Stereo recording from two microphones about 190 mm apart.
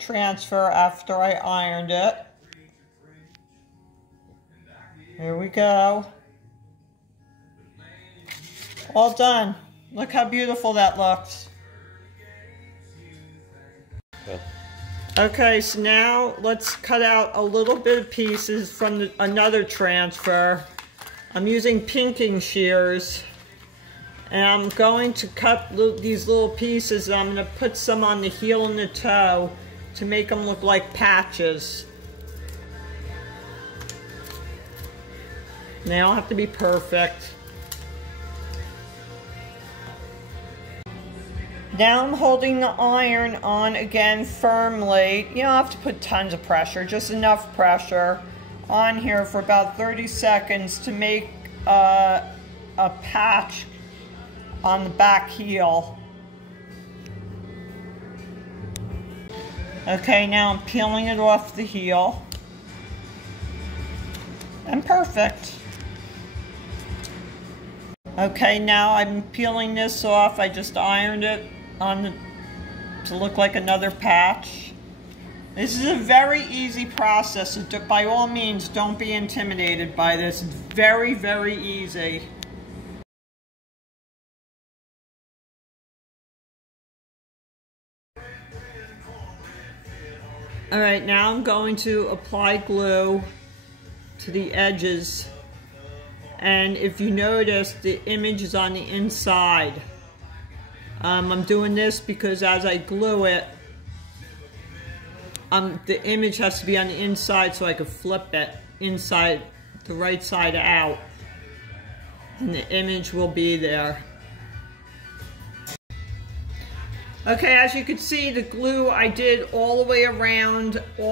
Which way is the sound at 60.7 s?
35° right (ahead or behind).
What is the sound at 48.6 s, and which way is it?
Speech, 50° right (ahead or behind).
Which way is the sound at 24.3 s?
70° right (ahead or behind).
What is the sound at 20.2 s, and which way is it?
A man's voice, 65° right (ahead or behind).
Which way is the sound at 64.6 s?
35° right (ahead or behind).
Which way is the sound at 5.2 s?
30° left (ahead or behind).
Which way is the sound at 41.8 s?
40° right (ahead or behind).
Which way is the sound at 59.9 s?
40° right (ahead or behind).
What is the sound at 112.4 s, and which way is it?
Speech, 60° right (ahead or behind).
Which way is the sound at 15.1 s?
65° right (ahead or behind).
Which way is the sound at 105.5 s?
60° right (ahead or behind).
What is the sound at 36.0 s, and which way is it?
Speech, 65° right (ahead or behind).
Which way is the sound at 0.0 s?
30° left (ahead or behind).